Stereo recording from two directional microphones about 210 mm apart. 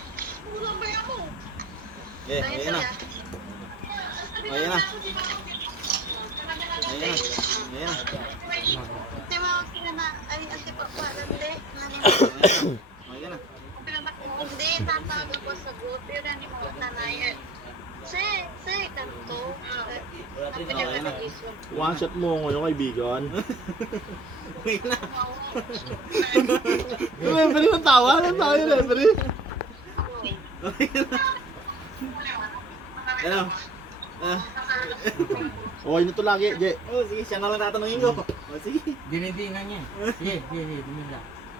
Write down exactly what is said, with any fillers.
Eh, ayan na. Ayan na. Ayan na. Ayan na. Timawag sila na, ay, ante pa po, alande. Ayan na. Hindi, tatawag ako sa group, yun na ni mo nanay. Se, se, kanto. Ayan na. One shot mo, ano kaibigan? Ayan na. Referee, matawa. Ano tayo, referee? Ayan na. Ano? Ah. Okay na to lagi, Je. Oh, sige, siya na lang tatanungin ko. Oh, sige. Dinidingan niya. Sige, sige, sige, dinidingan.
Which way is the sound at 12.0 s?
30° left (ahead or behind).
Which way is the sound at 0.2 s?
45° right (ahead or behind).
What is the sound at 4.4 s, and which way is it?
Speech, 45° right (ahead or behind).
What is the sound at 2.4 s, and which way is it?
Speech, 45° right (ahead or behind).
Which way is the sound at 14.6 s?
50° right (ahead or behind).